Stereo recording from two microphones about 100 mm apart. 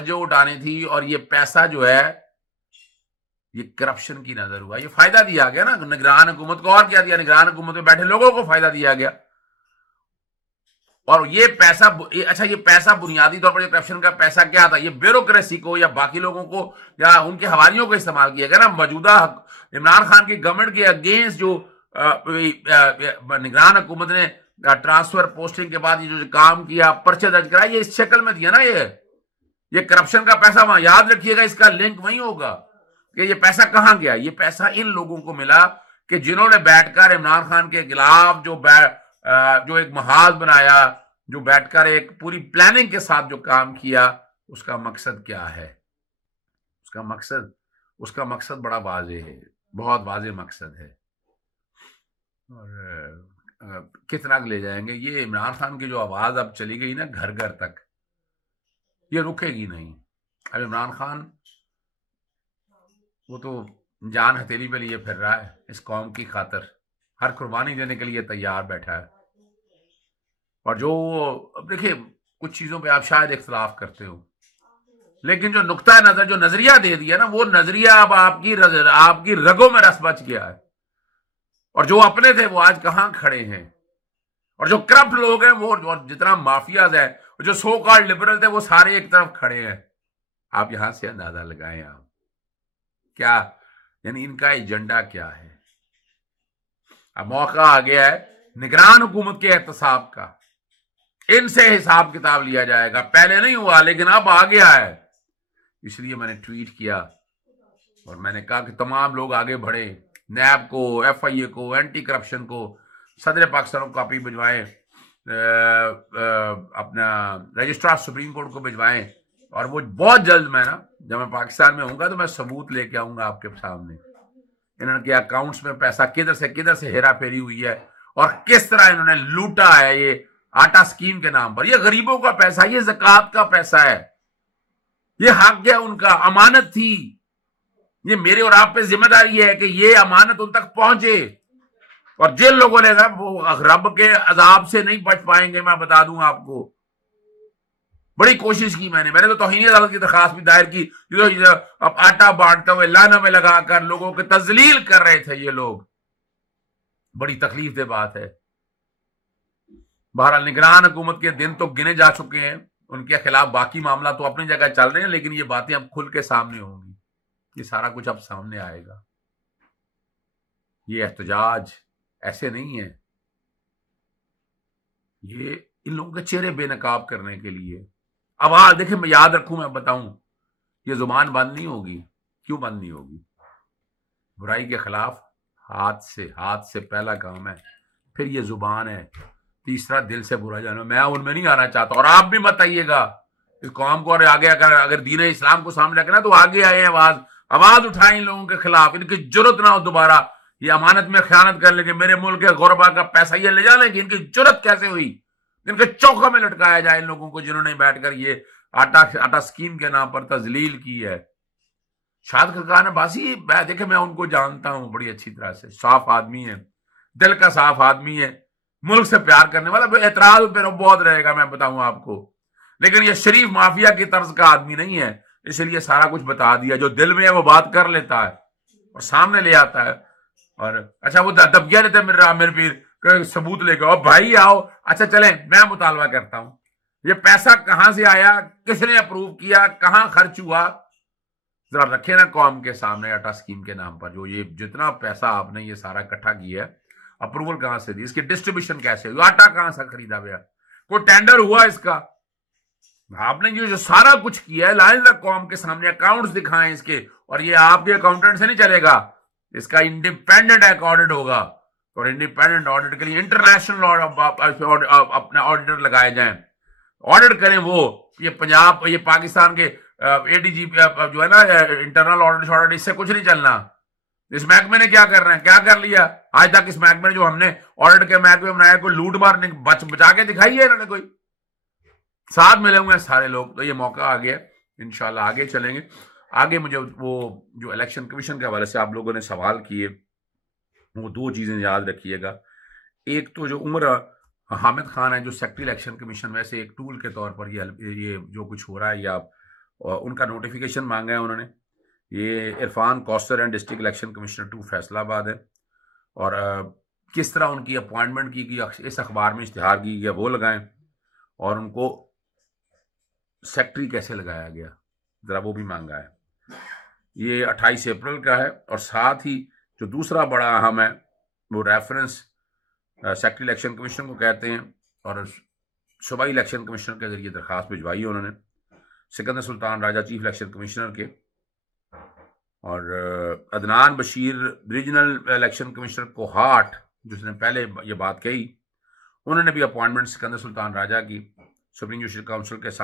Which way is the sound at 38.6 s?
35° left (ahead or behind).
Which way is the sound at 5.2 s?
25° left (ahead or behind).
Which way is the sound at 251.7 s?
20° left (ahead or behind).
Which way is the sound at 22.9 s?
25° left (ahead or behind).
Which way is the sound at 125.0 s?
25° left (ahead or behind).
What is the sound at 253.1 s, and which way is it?
A man's voice, 20° left (ahead or behind).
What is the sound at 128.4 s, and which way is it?
Speech, 35° left (ahead or behind).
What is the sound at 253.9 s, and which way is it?
A man's voice, 30° left (ahead or behind).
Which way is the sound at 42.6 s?
35° left (ahead or behind).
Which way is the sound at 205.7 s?
25° left (ahead or behind).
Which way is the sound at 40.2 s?
35° left (ahead or behind).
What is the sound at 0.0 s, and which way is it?
A man's voice, 25° left (ahead or behind).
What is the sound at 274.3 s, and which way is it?
A man's voice, 25° left (ahead or behind).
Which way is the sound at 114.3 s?
25° left (ahead or behind).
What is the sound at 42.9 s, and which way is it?
A man's voice, 25° left (ahead or behind).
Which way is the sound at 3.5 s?
25° left (ahead or behind).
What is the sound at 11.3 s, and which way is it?
A man's voice, 35° left (ahead or behind).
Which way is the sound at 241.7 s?
25° left (ahead or behind).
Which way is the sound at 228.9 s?
20° left (ahead or behind).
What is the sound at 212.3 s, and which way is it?
A man's voice, 20° left (ahead or behind).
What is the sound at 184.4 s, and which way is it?
A man's voice, 25° left (ahead or behind).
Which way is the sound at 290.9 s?
30° left (ahead or behind).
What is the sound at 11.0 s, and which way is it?
A man's voice, 20° left (ahead or behind).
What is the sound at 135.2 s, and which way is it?
A man's voice, 30° left (ahead or behind).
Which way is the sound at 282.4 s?
30° left (ahead or behind).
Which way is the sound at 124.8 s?
35° left (ahead or behind).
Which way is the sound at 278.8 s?
20° left (ahead or behind).